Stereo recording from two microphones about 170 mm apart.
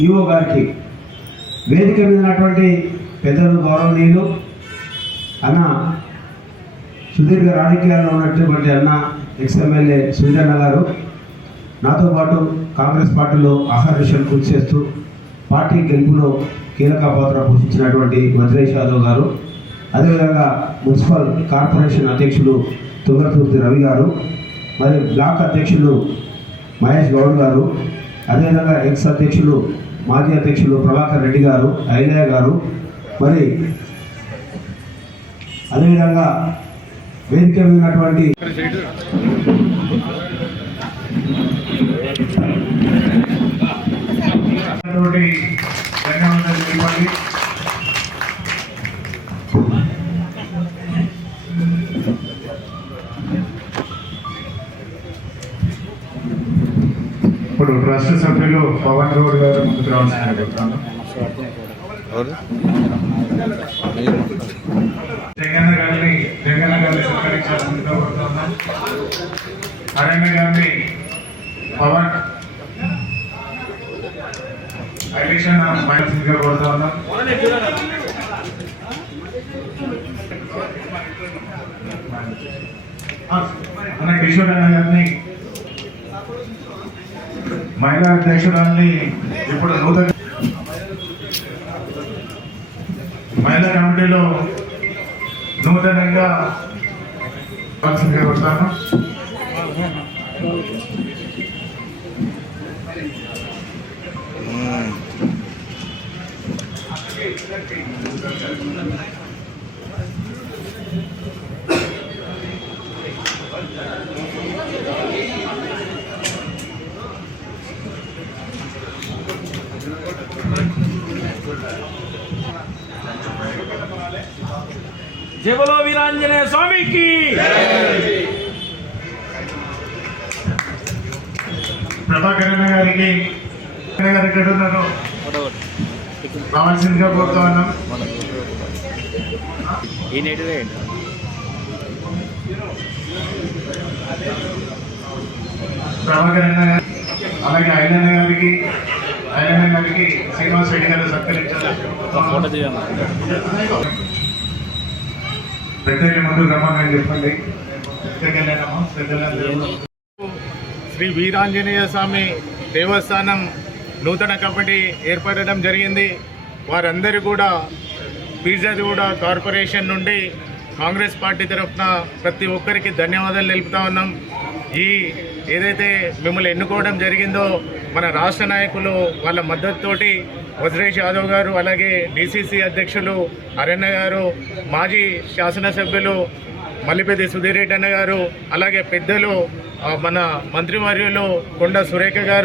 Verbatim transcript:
EO గారికి, వేదిక మీద ఉన్నటువంటి పెద్దలు గౌరవనీయులు అన్న సుదీర్ఘ రాజకీయాల్లో ఉన్నటువంటి అన్న ఎక్స్ఎమ్మెల్యే సుజన్న గారు, నాతో పాటు కాంగ్రెస్ పార్టీలో అహర్నిశలు కృషి చేస్తూ పార్టీ గెలుపులో కీలక పాత్ర పోషించినటువంటి వజ్రేష్ యాదవ్ గారు, అదేవిధంగా మున్సిపల్ కార్పొరేషన్ అధ్యక్షులు తుంగతుర్తి రవి గారు, మరి బ్లాక్ అధ్యక్షులు మహేష్ గౌడ్ గారు, అదేవిధంగా ఎక్స్ అధ్యక్షులు మాజీ అధ్యక్షులు ప్రభాకర్ రెడ్డి గారు, ఐలయ్య గారు, మరి అదేవిధంగా వేదిక ఉన్నటువంటి ఇప్పుడు ట్రస్ట్ సభ్యులు పవన్ గౌడ్ గారు ముందుకు రావాల్సిందిగా చెప్తాను. జగన్న గారిని జగన్న గారిని సత్కరించాల్సిందిగా కోరుతున్నాం. అరణ్య గారిని పవన్ ఎలక్షన్ మైల్సిందిగా కోరుతా ఉన్నాం. మన కిషోర్ అన్న గారిని మహిళా అధ్యక్షురాన్ని ఇప్పుడు నూతన మహిళా కమిటీలో నూతనంగా కొడతాను. జై బోలో వీరాంజనేయ స్వామికి. ప్రభాకర్ గారికి గారు ఎక్కడ ఉన్నారు రావాల్సిందిగా కోరుతా ఉన్నాం. ప్రభాకర్ అన్న గారు, అలాగే ఐలన్న గారికి ఐలన్న గారికి శ్రీనివాస్ రెడ్డి గారు సత్కరించారు. పెద్దకి ముందు రమ్మని చెప్పండి. శ్రీ వీరాంజనేయ స్వామి దేవస్థానం నూతన కమిటీ ఏర్పడడం జరిగింది. వారందరూ కూడా పీర్జాదిగూడ కార్పొరేషన్ నుండి కాంగ్రెస్ పార్టీ తరఫున ప్రతి ఒక్కరికి ధన్యవాదాలు తెలుపుతా ఉన్నాం. ఈ ఏదైతే మిమ్మల్ని ఎన్నుకోవడం జరిగిందో మన రాష్ట్ర నాయకులు వాళ్ళ మద్దతుతోటి వజ్రేష్ యాదవ్ గారు, అలాగే డిసిసి అధ్యక్షులు అరణ్య గారు, మాజీ శాసనసభ్యులు మల్లిపెద్ది సుధీర్ రెడ్డి అన్న గారు, అలాగే పెద్దలు మన మంత్రివర్యులు కొండ సురేఖ గారు.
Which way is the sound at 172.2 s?
5° left (ahead or behind).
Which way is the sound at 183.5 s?
5° right (ahead or behind).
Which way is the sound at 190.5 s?
10° left (ahead or behind).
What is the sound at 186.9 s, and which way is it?
A man's voice, centre (ahead or behind).